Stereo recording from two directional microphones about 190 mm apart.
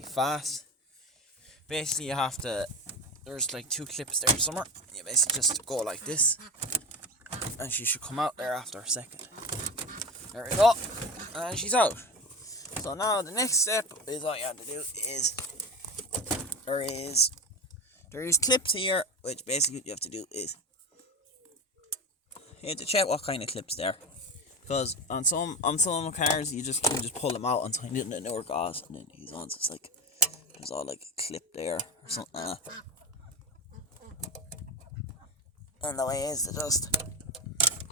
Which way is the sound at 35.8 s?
20° left (ahead or behind).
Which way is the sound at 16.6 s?
35° left (ahead or behind).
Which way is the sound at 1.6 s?
5° left (ahead or behind).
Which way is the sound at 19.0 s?
35° left (ahead or behind).